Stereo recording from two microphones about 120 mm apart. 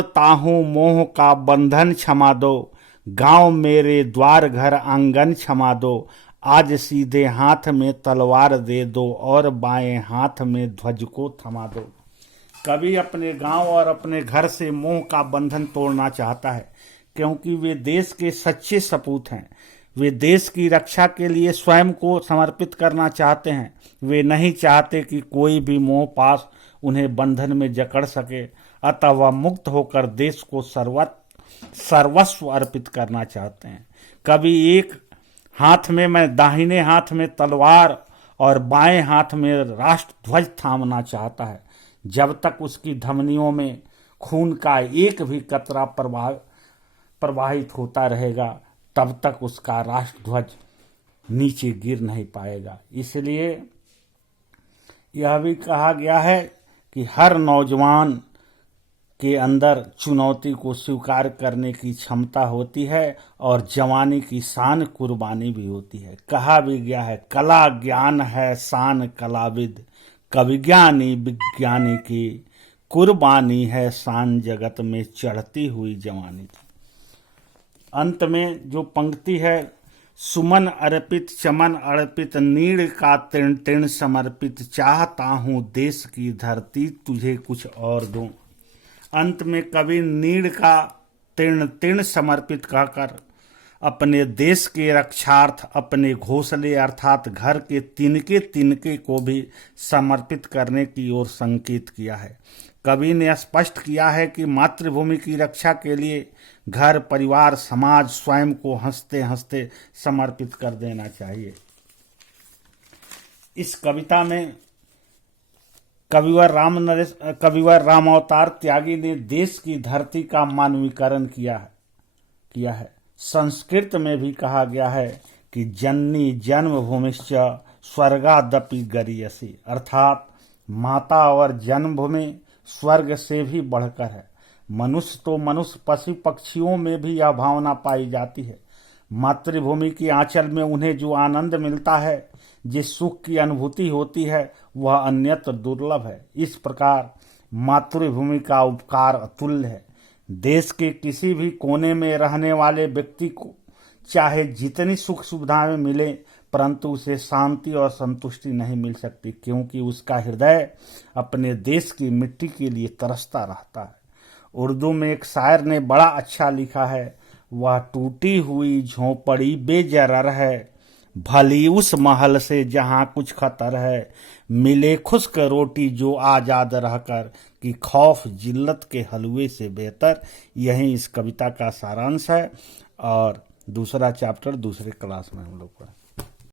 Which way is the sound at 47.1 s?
25° right (ahead or behind).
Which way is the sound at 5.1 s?
70° right (ahead or behind).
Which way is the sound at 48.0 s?
45° right (ahead or behind).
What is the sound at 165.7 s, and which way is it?
Speech, 45° right (ahead or behind).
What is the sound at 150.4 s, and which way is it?
Speech, 55° right (ahead or behind).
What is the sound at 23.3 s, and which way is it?
Speech, 90° right.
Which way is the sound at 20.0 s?
85° right.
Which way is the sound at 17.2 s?
45° right (ahead or behind).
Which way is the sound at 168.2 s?
55° right (ahead or behind).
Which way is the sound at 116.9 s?
80° right.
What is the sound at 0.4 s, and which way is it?
Speech, 55° right (ahead or behind).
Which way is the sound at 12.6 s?
60° right (ahead or behind).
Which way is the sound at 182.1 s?
75° right (ahead or behind).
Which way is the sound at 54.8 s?
45° right (ahead or behind).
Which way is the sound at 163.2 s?
35° right (ahead or behind).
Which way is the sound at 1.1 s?
90° right.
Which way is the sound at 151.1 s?
35° right (ahead or behind).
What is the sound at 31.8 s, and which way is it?
Speech, 90° right.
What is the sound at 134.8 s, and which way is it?
Speech, 30° right (ahead or behind).